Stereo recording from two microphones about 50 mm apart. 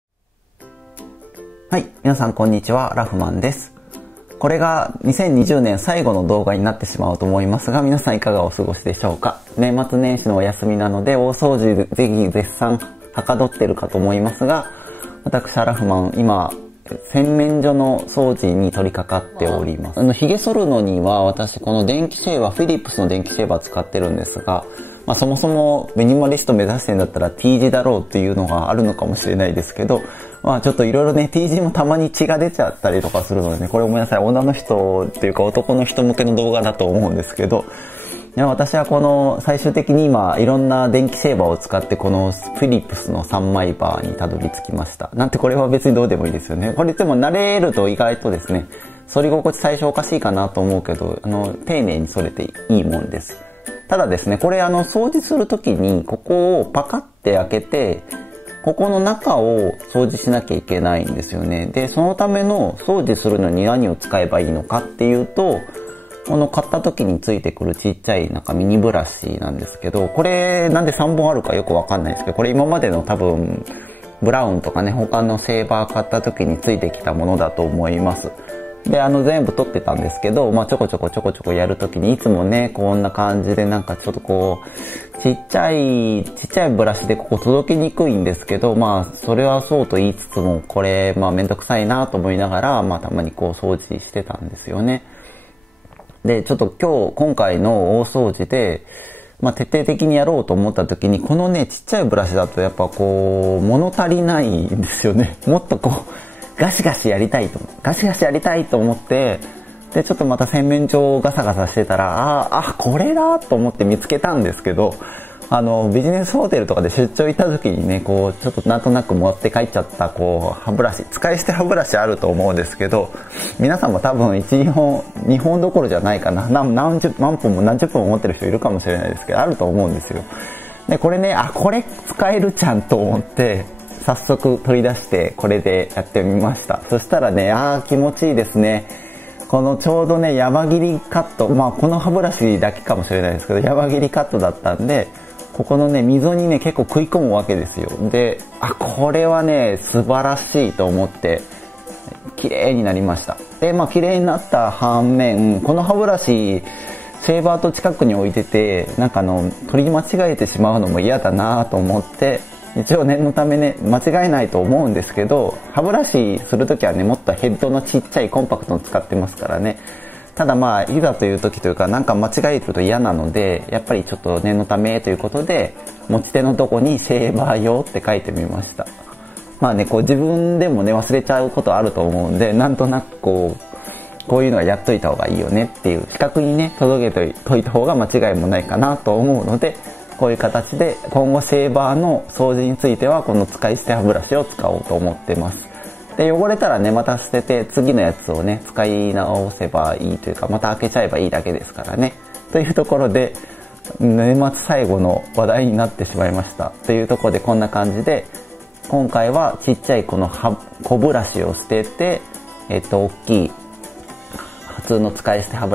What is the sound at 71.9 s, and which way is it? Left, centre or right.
Speech, left.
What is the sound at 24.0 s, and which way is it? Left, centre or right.
Speech, left.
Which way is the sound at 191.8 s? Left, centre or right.
Left.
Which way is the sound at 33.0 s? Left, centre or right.
Left.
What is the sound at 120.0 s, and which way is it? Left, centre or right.
Speech, left.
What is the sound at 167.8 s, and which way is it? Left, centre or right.
Speech, left.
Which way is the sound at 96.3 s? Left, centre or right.
Left.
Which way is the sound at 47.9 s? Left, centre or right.
Left.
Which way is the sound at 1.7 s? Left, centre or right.
Left.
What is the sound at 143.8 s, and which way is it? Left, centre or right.
Speech, left.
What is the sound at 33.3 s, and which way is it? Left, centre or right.
Speech, left.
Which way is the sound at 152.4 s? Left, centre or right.
Left.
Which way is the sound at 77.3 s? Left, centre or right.
Left.